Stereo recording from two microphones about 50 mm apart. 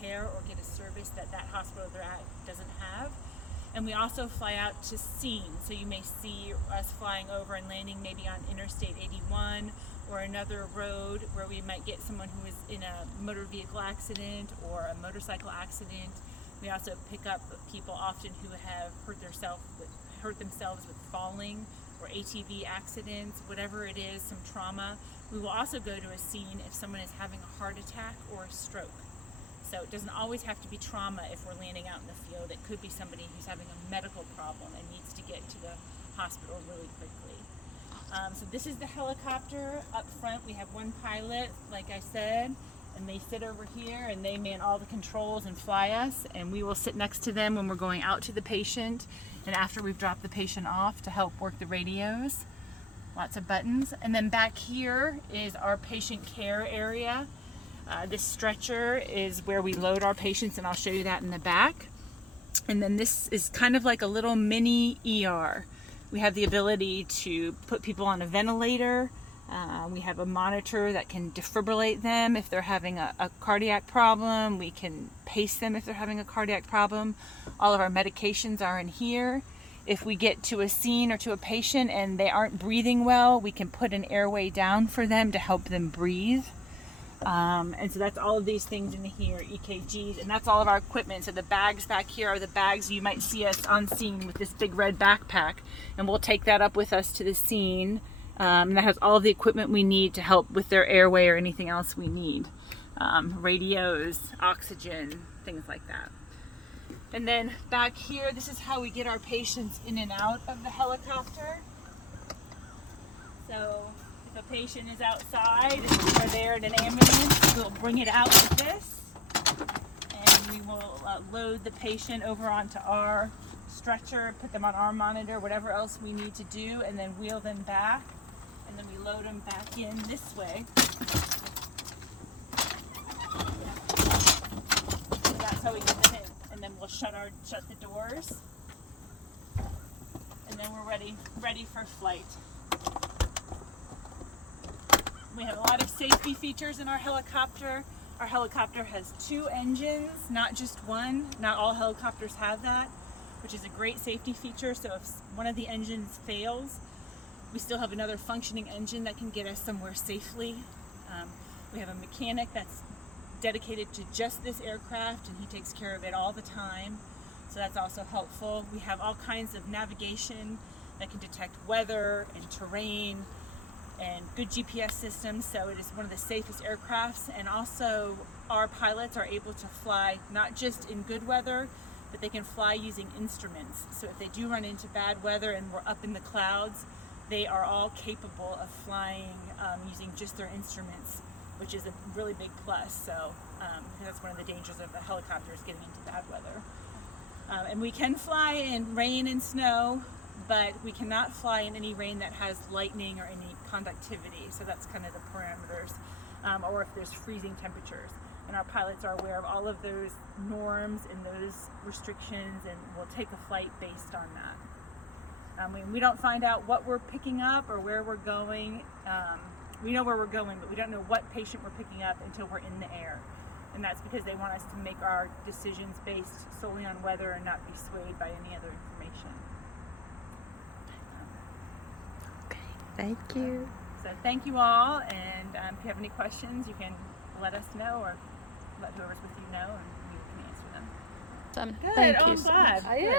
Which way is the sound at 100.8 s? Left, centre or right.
Centre.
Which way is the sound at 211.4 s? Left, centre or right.
Right.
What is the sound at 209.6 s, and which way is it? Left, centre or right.
Speech, right.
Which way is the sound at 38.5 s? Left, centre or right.
Right.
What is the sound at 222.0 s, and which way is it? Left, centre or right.
Speech, right.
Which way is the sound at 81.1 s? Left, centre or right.
Centre.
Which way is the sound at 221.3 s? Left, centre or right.
Right.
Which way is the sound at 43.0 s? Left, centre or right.
Centre.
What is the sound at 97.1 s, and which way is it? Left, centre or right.
A woman's voice, right.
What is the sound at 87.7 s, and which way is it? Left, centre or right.
Speech, right.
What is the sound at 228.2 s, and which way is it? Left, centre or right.
Speech, right.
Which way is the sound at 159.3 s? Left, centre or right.
Right.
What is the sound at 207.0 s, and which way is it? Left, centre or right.
Speech, right.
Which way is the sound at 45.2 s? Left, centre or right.
Right.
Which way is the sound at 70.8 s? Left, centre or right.
Left.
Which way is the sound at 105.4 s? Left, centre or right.
Centre.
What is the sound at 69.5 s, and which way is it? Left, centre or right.
Speech, left.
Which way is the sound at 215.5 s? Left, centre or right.
Right.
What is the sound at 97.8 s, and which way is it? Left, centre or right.
Speech, right.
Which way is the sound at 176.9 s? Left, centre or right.
Right.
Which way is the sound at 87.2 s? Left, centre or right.
Right.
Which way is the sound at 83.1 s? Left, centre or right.
Right.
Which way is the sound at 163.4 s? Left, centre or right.
Right.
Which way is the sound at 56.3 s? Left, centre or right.
Centre.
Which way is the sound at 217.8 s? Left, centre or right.
Right.